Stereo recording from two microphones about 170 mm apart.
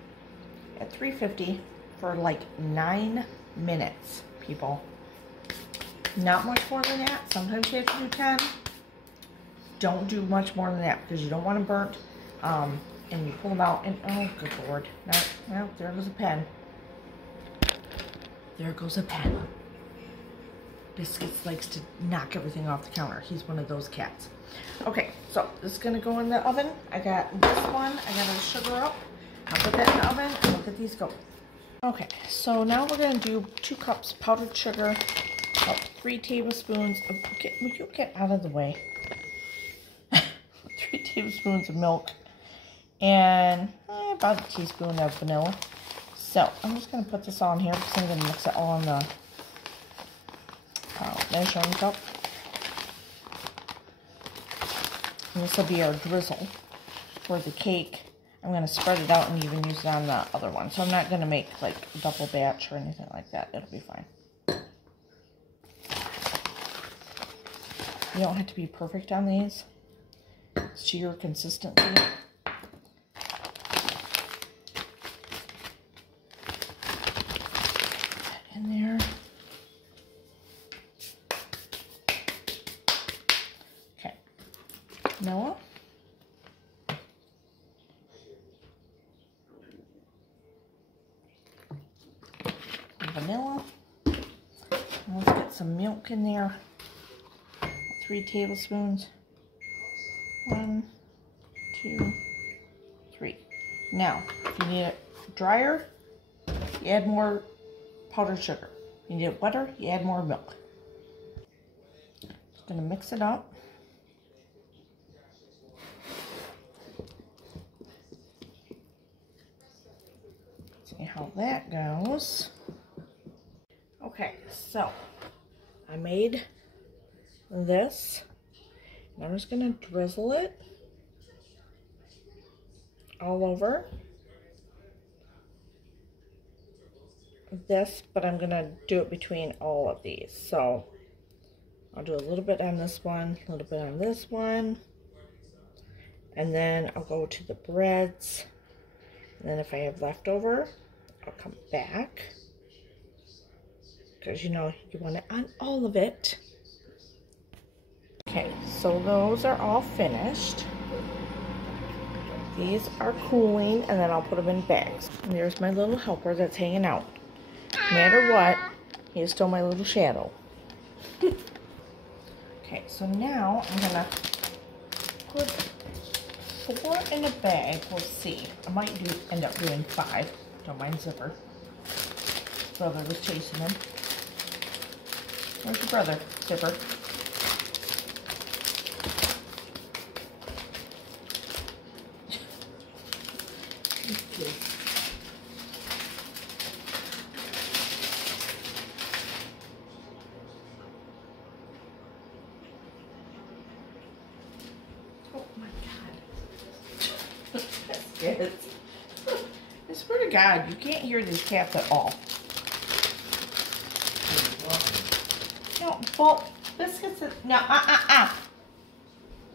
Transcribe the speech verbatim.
at three fifty for like nine minutes, people. Not much more than that. Sometimes you have to do ten. Don't do much more than that because you don't want them burnt. Um, and you pull them out and, oh, good Lord. Now, well, there goes a pen. There goes a pen. Biscuits likes to knock everything off the counter. He's one of those cats. Okay, so this is going to go in the oven. I got this one. I got to sugar up. I'll put that in the oven and look at these go. Okay, so now we're going to do two cups powdered sugar, about three tablespoons of, get, will you get out of the way? Three tablespoons of milk, and eh, about a teaspoon of vanilla. So I'm just going to put this on here because I'm going to mix it all in the uh, measuring cup. And this will be our drizzle for the cake. I'm going to spread it out and even use it on the other one. So I'm not going to make like a double batch or anything like that. It'll be fine. You don't have to be perfect on these. It's to your consistency. In there. Okay. Noah. Vanilla. Let's get some milk in there. Three tablespoons. One, two, three. Now, if you need it drier, you add more powdered sugar. If you need it wetter, you add more milk. Just gonna mix it up. See how that goes. Okay, so I made this. And I'm just going to drizzle it all over this, but I'm going to do it between all of these. So I'll do a little bit on this one, a little bit on this one, and then I'll go to the breads. And then if I have leftover, I'll come back because you know you want it on all of it. Okay, so those are all finished. These are cooling, and then I'll put them in bags. And there's my little helper that's hanging out. No matter what, he is still my little shadow. Okay, so now I'm gonna put four in a bag. We'll see. I might do end up doing five. Don't mind Zipper. Brother was chasing him. Where's your brother, Zipper? Oh my God. Biscuits. I swear to God, you can't hear these cats at all. No, well, Biscuits is, no, uh, uh, uh.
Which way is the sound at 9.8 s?
15° left (ahead or behind).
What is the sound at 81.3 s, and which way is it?
Finger snapping, 5° left (ahead or behind).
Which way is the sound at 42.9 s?
20° left (ahead or behind).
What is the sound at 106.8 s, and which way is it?
Speech, 15° left (ahead or behind).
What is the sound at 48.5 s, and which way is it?
Speech, 15° left (ahead or behind).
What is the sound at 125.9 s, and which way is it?
Speech, 50° left (ahead or behind).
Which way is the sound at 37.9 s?
30° left (ahead or behind).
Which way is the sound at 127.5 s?
45° left (ahead or behind).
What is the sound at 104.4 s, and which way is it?
Cash register, centre (ahead or behind).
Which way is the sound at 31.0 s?
15° left (ahead or behind).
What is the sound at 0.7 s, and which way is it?
A woman's voice, 20° left (ahead or behind).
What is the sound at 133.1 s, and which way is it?
Speech, 40° left (ahead or behind).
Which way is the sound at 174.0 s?
20° left (ahead or behind).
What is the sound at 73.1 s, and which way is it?
Crumpling, 5° right (ahead or behind).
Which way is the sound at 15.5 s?
15° left (ahead or behind).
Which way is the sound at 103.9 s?
25° left (ahead or behind).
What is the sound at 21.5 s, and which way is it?
Speech, 5° left (ahead or behind).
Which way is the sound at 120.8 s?
25° left (ahead or behind).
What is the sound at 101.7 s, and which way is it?
Microwave oven, 25° left (ahead or behind).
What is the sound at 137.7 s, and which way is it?
Speech, 40° left (ahead or behind).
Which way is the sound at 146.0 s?
50° left (ahead or behind).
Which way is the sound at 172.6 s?
30° left (ahead or behind).